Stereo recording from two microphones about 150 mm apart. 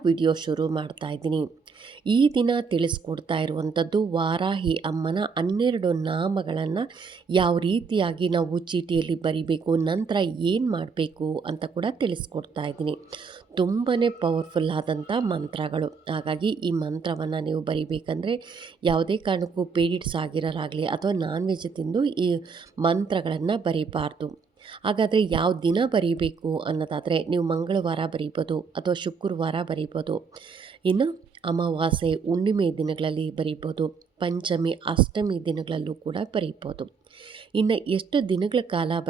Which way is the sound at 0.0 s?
30° right (ahead or behind).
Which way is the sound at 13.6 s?
20° right (ahead or behind).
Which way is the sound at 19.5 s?
30° right (ahead or behind).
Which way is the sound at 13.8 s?
35° right (ahead or behind).